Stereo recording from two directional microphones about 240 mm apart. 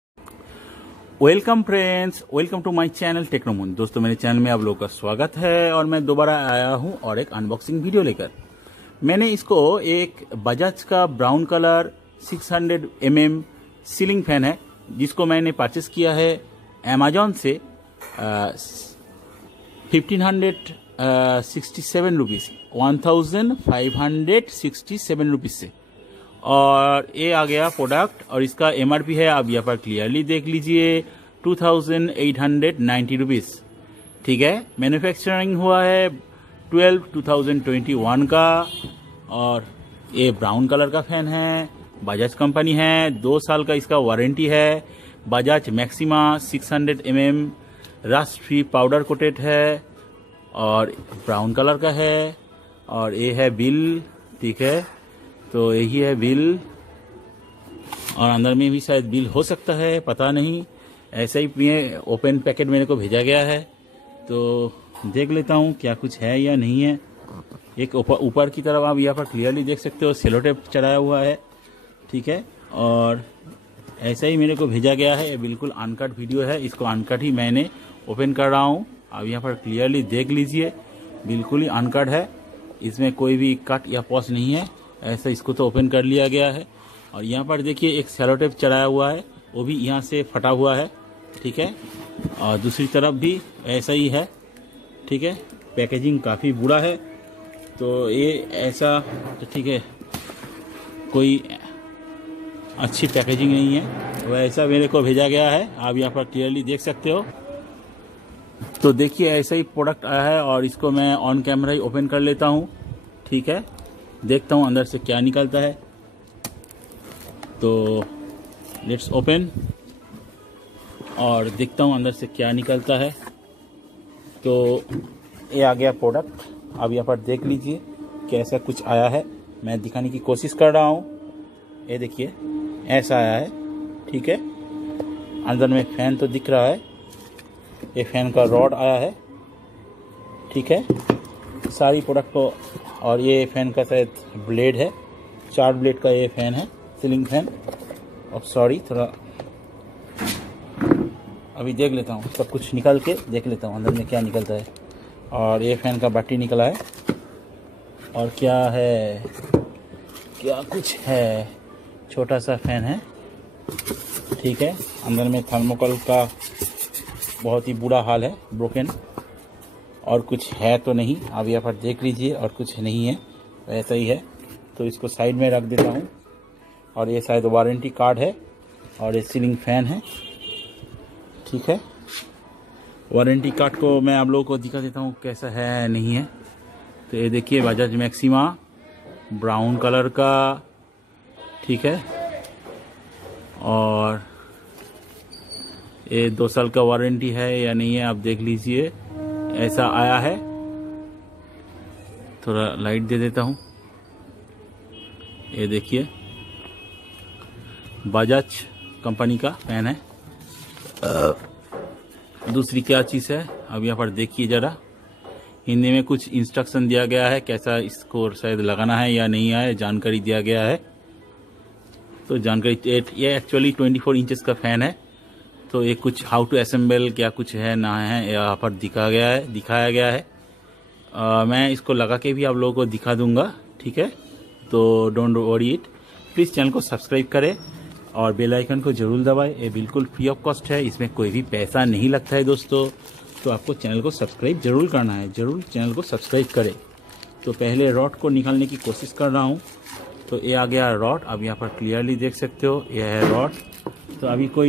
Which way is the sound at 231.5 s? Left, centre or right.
Centre.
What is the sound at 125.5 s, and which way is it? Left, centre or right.
A man's voice, centre.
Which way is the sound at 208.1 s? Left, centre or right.
Centre.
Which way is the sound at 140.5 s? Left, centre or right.
Centre.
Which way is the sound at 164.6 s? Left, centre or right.
Centre.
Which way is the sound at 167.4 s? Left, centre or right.
Centre.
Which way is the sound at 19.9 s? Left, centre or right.
Left.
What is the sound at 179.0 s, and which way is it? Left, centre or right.
Speech, centre.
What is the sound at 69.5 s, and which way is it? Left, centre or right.
Speech, centre.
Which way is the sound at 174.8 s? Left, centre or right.
Centre.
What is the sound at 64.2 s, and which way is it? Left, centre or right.
Speech, left.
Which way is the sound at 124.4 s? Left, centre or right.
Left.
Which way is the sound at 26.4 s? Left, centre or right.
Centre.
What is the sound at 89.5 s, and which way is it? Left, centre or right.
Speech, left.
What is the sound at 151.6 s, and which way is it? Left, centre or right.
Speech, centre.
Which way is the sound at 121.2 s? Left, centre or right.
Left.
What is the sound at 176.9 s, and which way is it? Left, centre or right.
Speech, centre.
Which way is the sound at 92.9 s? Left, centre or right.
Left.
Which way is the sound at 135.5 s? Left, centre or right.
Centre.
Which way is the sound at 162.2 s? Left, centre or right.
Centre.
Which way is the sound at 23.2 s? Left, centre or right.
Left.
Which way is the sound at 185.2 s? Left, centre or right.
Centre.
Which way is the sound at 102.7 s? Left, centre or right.
Left.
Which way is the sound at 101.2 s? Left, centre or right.
Left.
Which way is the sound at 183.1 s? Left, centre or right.
Left.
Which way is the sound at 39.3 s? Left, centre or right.
Left.